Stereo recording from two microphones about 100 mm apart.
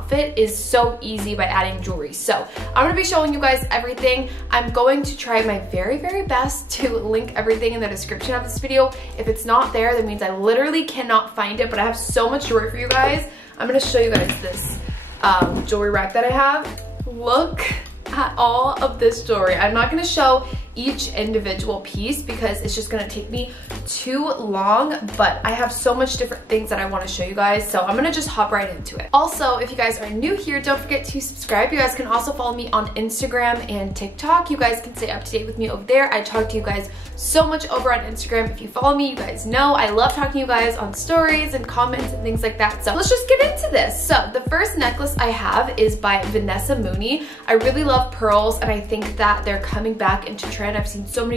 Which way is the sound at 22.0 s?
Centre (ahead or behind).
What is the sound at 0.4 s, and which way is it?
A woman's voice, centre (ahead or behind).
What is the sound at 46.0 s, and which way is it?
A woman's voice, centre (ahead or behind).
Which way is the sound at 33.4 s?
5° right (ahead or behind).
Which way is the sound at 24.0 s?
15° left (ahead or behind).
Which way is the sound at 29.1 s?
Centre (ahead or behind).